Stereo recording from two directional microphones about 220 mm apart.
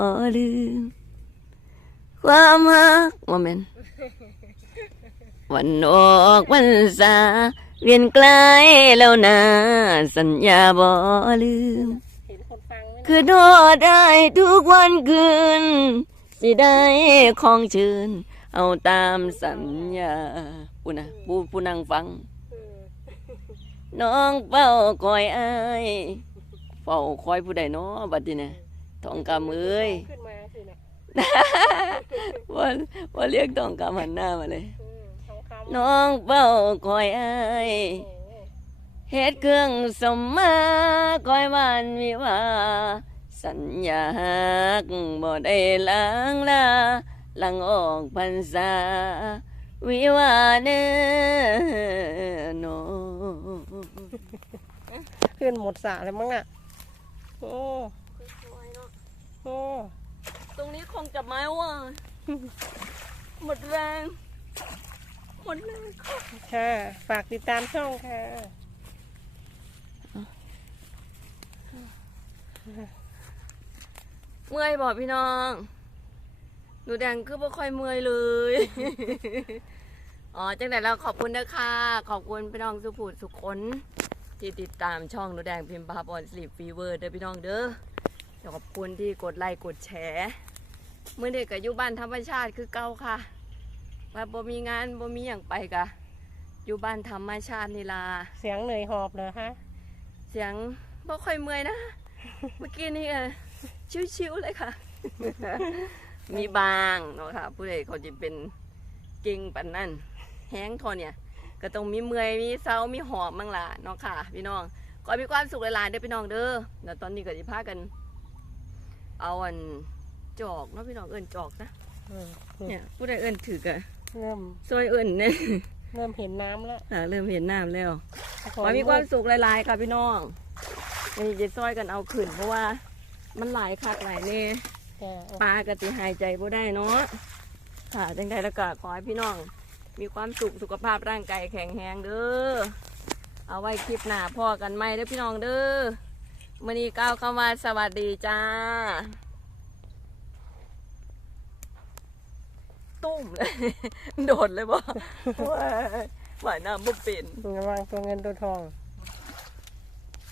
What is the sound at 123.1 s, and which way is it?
Speech, 50° right (ahead or behind).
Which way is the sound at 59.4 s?
Centre (ahead or behind).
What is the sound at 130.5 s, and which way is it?
Speech, 5° left (ahead or behind).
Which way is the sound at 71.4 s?
25° right (ahead or behind).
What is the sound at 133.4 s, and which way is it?
Speech, 20° right (ahead or behind).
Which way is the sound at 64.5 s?
15° left (ahead or behind).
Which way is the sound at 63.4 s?
5° right (ahead or behind).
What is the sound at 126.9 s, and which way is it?
Speech, 55° right (ahead or behind).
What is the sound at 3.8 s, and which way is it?
Speech, 50° left (ahead or behind).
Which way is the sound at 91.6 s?
Centre (ahead or behind).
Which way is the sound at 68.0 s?
10° left (ahead or behind).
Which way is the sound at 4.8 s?
50° left (ahead or behind).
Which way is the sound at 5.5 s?
25° left (ahead or behind).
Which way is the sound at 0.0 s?
10° left (ahead or behind).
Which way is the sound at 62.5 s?
15° left (ahead or behind).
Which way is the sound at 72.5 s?
5° right (ahead or behind).